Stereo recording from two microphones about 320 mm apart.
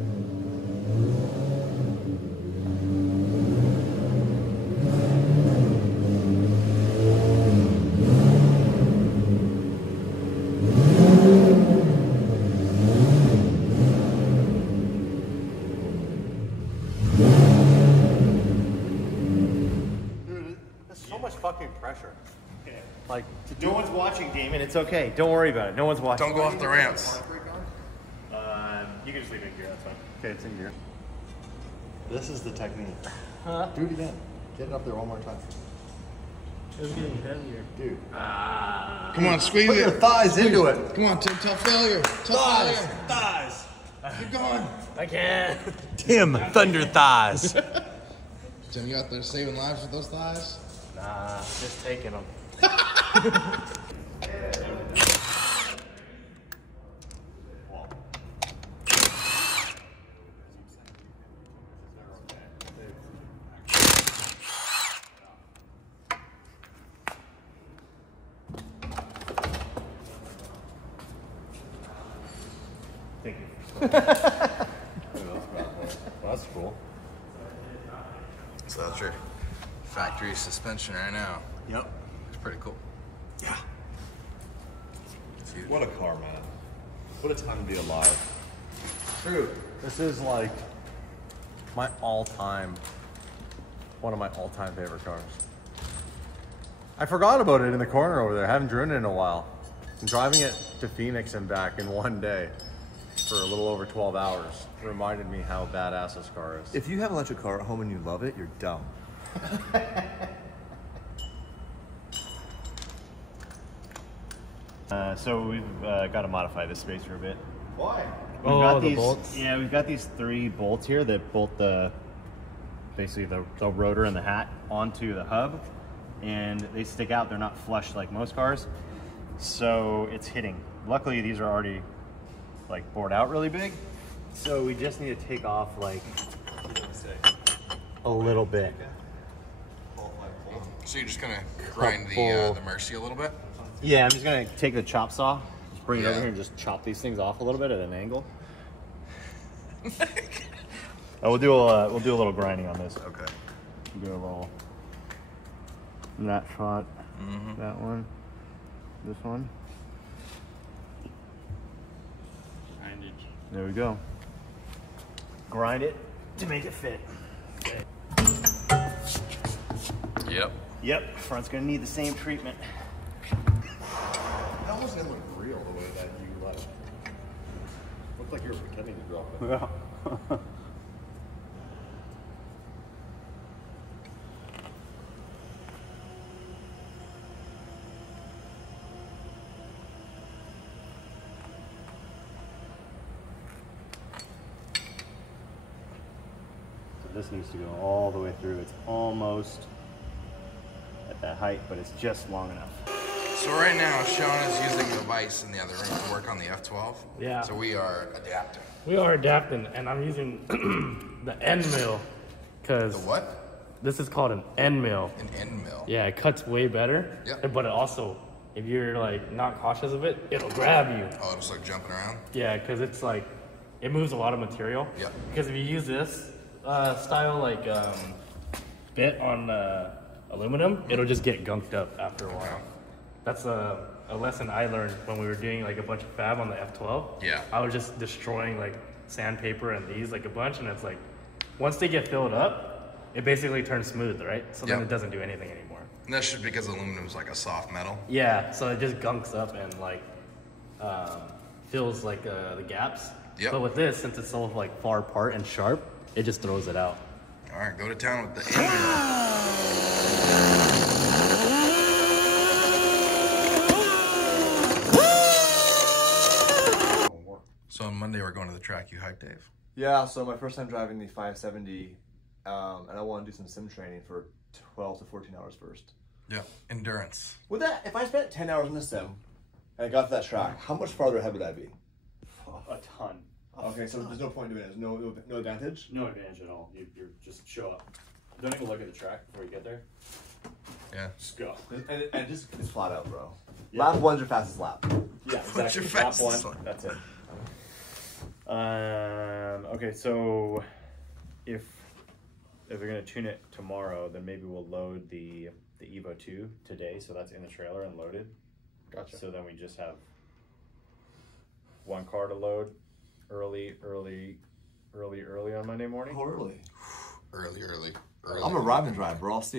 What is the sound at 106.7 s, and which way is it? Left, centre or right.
Speech, centre.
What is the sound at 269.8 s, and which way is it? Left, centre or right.
Speech, centre.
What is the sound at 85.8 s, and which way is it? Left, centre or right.
Speech, left.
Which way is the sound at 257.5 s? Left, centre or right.
Centre.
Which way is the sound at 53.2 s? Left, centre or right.
Centre.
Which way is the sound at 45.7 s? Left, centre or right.
Centre.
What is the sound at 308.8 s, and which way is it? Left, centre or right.
Speech, centre.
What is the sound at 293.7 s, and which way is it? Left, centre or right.
Speech, centre.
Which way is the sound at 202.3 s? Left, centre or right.
Centre.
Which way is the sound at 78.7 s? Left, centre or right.
Centre.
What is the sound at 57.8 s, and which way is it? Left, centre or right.
Camera, centre.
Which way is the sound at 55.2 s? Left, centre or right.
Centre.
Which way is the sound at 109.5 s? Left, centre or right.
Centre.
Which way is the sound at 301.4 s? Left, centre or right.
Centre.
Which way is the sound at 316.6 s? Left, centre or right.
Centre.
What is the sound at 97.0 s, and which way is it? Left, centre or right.
Speech, centre.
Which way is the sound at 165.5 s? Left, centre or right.
Centre.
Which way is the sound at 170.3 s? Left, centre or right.
Centre.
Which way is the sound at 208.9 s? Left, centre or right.
Left.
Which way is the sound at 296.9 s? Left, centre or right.
Centre.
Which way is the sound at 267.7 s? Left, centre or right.
Centre.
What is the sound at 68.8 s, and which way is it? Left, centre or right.
Typing, centre.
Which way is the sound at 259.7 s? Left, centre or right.
Left.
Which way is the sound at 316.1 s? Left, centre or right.
Left.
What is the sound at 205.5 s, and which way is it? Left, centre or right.
Speech, centre.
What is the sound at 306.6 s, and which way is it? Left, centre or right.
Speech, centre.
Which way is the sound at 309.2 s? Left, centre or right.
Left.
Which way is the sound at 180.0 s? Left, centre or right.
Centre.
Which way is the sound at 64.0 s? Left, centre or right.
Centre.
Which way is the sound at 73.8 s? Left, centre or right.
Centre.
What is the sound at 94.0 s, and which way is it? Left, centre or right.
Speech, centre.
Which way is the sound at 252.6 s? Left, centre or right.
Centre.